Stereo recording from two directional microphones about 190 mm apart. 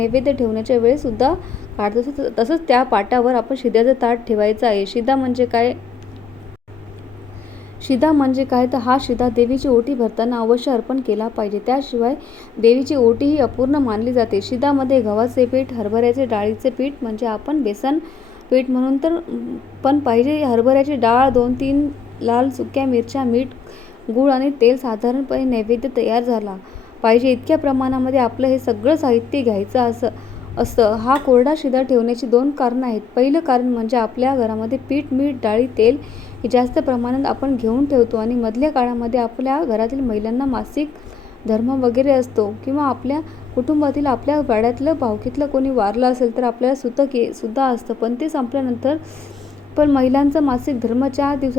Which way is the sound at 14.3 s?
5° left (ahead or behind).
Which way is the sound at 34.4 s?
20° right (ahead or behind).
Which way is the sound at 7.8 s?
10° left (ahead or behind).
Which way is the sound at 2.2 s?
5° left (ahead or behind).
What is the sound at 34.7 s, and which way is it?
A woman's voice, 5° left (ahead or behind).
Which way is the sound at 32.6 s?
5° left (ahead or behind).